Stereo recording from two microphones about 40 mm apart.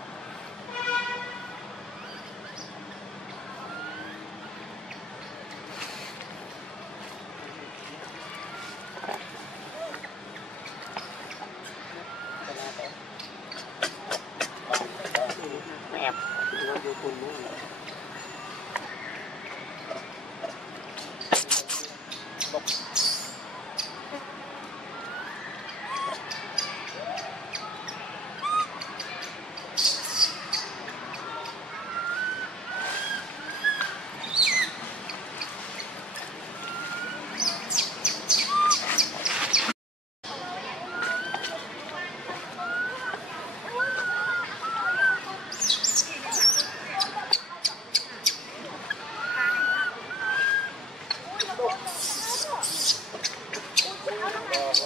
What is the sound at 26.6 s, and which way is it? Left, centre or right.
Basketball bounce, right.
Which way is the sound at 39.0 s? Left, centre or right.
Centre.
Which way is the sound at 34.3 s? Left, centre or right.
Right.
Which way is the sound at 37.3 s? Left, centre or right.
Right.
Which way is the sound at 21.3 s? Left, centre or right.
Centre.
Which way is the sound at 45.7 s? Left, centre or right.
Centre.